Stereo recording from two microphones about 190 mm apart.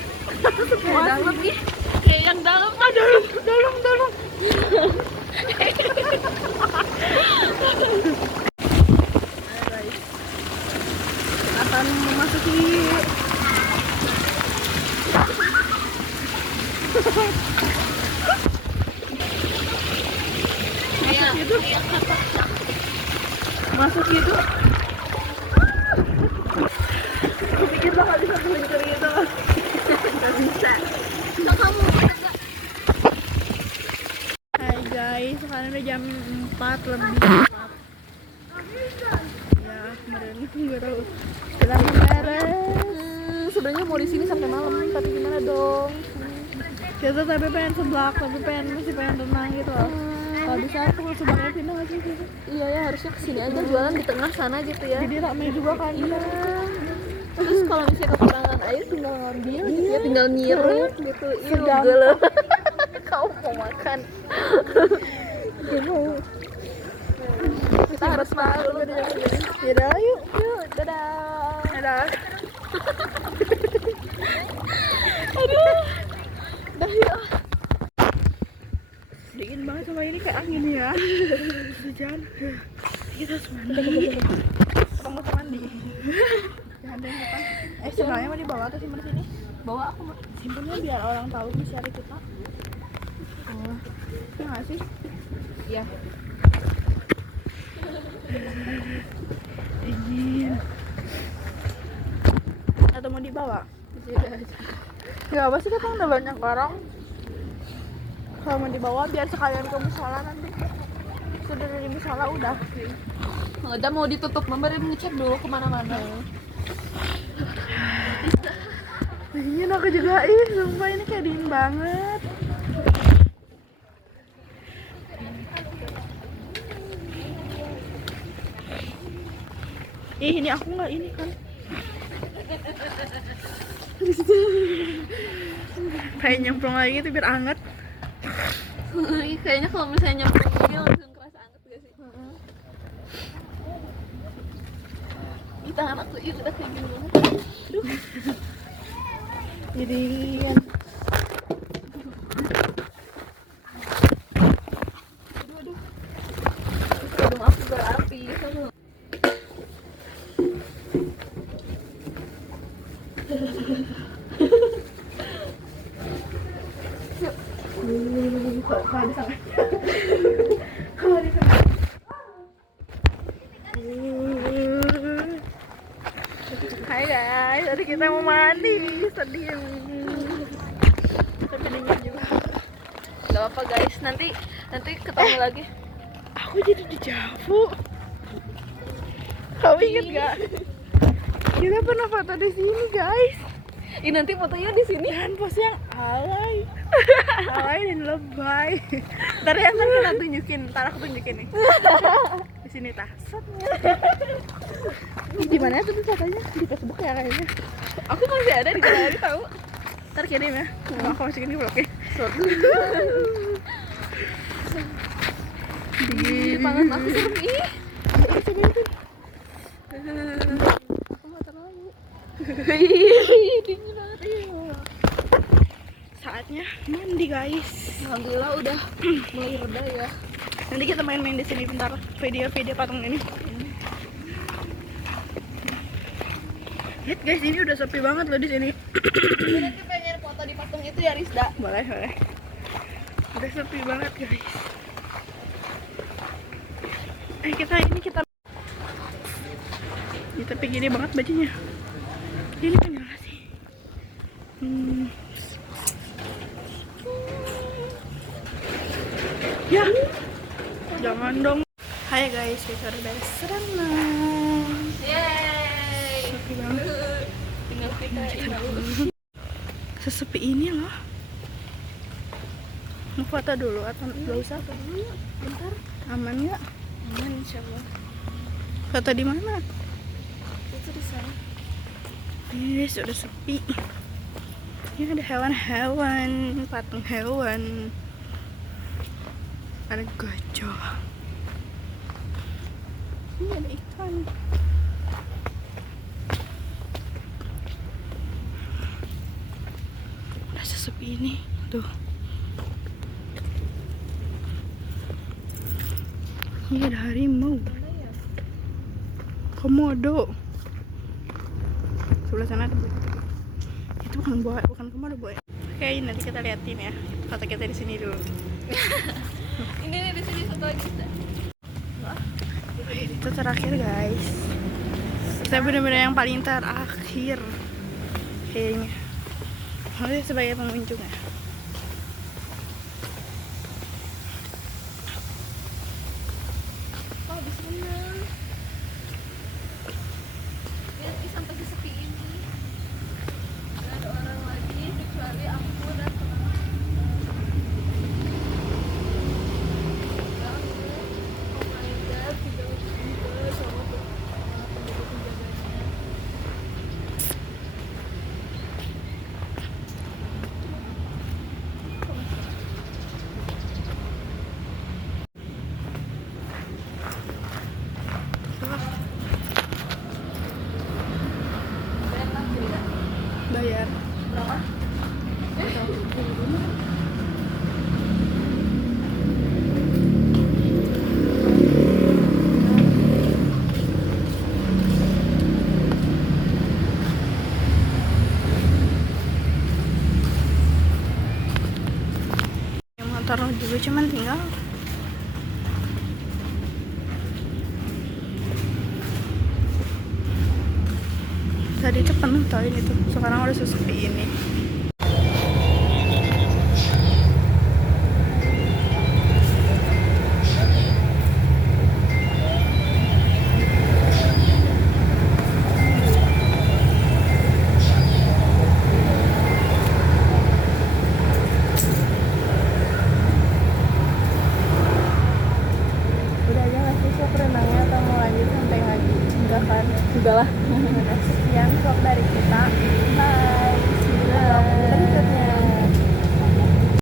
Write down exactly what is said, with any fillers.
Kayak dalam nih. Kayak yang dalam. Ah, dalam, dalam, dalam. Akan memasuki masuk itu masuk itu aku pikir bakal bisa meluncur gitu nggak bisa. Kok kamu enggak? Hai guys, sekarang udah jam empat lebih empat ya, kemarin nggak tahu jalan beres. Sebenarnya mau di sini sampai malam, tapi gimana dong? Kita tapi pengen seblak, tapi pengen masih pengen renang gitu loh. Kalau bisa tuh kalau seblaknya pindah nggak sih gitu? Iya ya, harusnya kesini aja jualan di tengah sana gitu ya. Jadi ramai juga kan? Iya. Terus kalau misalnya kekurangan air tinggal ngambil gitu ya, tinggal nyiruk gitu. Iya loh. Kau mau makan? Iya mau. Kita harus malu. Yaudah yuk, yuk, dadah. Dadah. Aduh. Dah yuk. Dingin banget sama ini kayak angin ya. Hujan. Kita harus mandi. Kamu mau mandi? Jangan deh, kan? Eh, sebenarnya mau dibawa atau simpan sini? Bawa aku simpannya biar orang tahu share kita. Oh, ya nggak sih? Iya. Dingin. Atau mau dibawa? Nggak apa sih, kan udah banyak orang. Kalau mau dibawa biar sekalian ke musola nanti. Sudah dari musola udah. Udah mau ditutup, memberi ngecek dulu kemana-mana. Dingin aku juga, ih sumpah ini kayak dingin banget. Ih ini aku nggak ini kan. Kayak nyemplung lagi tuh biar anget. Kayaknya kalau misalnya nyemplung ini langsung kerasa anget gak sih? Uh-huh. Di tangan aku itu udah kayak gini banget. Aduh. Jadi kan aduh aduh hidung aku berapi sama. Kalau di sana kalau di sana hai guys, tadi kita mau mandi sedih tapi dingin juga. Gak apa guys, nanti nanti ketemu eh, lagi. Aku jadi dejavu. Kau inget gak? Kita pernah foto di sini guys. Ih nanti fotonya di sini kan pos yang alay. Alay dan lebay. Ntar ya, ntar kita tunjukin, ntar aku tunjukin nih. Di sini tah. Di mana tuh fotonya? Di Facebook ya kayaknya. Aku masih ada di galeri tahu. Ntar kirim ya. Hmm. Aku masukin di vlognya. Di panas aku serem ih. Aku mau terlalu. Dingin banget ya. Saatnya mandi guys. Alhamdulillah udah mulai reda ya. Nanti kita main-main di sini bentar, video-video patung ini. Lihat guys, ini udah sepi banget loh di sini. Nanti pengen foto di patung itu ya Rizda. Boleh, boleh. Udah sepi banget guys. Eh kita ini kita. Ini tapi gede banget bajunya. Ini kenapa sih? Hmm. Ya. Jangan dong. Hai guys, kita udah beres renang. Yeay. Sepi banget. Tinggal kita sesepi ini loh. Mau foto dulu atau nggak usah? Foto dulu, bentar. Aman nggak? Aman insyaallah. Foto di mana? Itu di sana. Ini sudah sepi. Ini ada hewan-hewan, patung hewan. Ada gajah. Ini ada ikan. Udah sesepi ini tuh. Ini ada harimau. Komodo. Sebelah sana ada buaya. Itu bukan buaya, bukan komodo, buaya. Oke, nanti kita liatin ya. Foto kita di sini dulu. Ini nih di sini satu lagi. Itu terakhir guys. Saya benar-benar yang paling terakhir kayaknya. Harusnya sebagai pengunjung ya. Oh bisa benar. Lihat nih sampai sesepi ini. Gak ada orang lagi kecuali aku dan teman. Bayar berapa? Motor juga cuman tinggal tadi itu penuh tau ini tuh, sekarang udah sesepi ini. Udah aja gak sih sok renangnya atau mau lanjut santai lagi? Enggak kan? Udah lah. Sekian vlog dari kita. Bye. See you berikutnya.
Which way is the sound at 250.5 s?
Centre (ahead or behind).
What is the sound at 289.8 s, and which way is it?
Speech, 20° left (ahead or behind).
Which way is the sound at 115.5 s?
20° left (ahead or behind).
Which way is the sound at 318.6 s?
20° left (ahead or behind).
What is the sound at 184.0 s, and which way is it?
A woman's voice, 10° right (ahead or behind).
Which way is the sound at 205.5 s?
15° left (ahead or behind).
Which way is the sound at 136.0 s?
10° left (ahead or behind).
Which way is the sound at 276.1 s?
15° left (ahead or behind).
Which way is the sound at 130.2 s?
Centre (ahead or behind).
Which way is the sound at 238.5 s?
90° left.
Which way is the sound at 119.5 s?
10° right (ahead or behind).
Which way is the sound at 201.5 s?
15° right (ahead or behind).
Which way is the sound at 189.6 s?
10° left (ahead or behind).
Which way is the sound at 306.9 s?
Centre (ahead or behind).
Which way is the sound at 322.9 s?
5° left (ahead or behind).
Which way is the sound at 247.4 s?
5° right (ahead or behind).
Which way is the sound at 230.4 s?
10° right (ahead or behind).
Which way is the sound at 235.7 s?
35° left (ahead or behind).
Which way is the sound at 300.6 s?
25° left (ahead or behind).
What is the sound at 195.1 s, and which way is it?
Speech, 10° left (ahead or behind).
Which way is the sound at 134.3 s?
15° right (ahead or behind).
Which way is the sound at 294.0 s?
15° right (ahead or behind).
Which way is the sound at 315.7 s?
5° right (ahead or behind).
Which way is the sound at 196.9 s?
5° right (ahead or behind).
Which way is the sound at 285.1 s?
5° left (ahead or behind).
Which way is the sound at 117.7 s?
10° right (ahead or behind).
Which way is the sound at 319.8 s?
30° left (ahead or behind).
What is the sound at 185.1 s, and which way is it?
Speech, 15° left (ahead or behind).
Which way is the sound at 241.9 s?
5° left (ahead or behind).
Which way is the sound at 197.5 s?
15° left (ahead or behind).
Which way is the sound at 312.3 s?
5° right (ahead or behind).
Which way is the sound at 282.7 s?
5° left (ahead or behind).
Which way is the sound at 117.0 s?
5° right (ahead or behind).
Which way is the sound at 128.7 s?
Centre (ahead or behind).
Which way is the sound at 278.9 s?
Centre (ahead or behind).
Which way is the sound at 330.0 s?
5° right (ahead or behind).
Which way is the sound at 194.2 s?
30° right (ahead or behind).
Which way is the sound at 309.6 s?
5° right (ahead or behind).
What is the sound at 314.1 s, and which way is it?
Speech, 10° right (ahead or behind).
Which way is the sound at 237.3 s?
20° left (ahead or behind).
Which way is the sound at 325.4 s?
Centre (ahead or behind).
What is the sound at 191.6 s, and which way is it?
Speech, 10° right (ahead or behind).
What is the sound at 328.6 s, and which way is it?
Speech, 10° left (ahead or behind).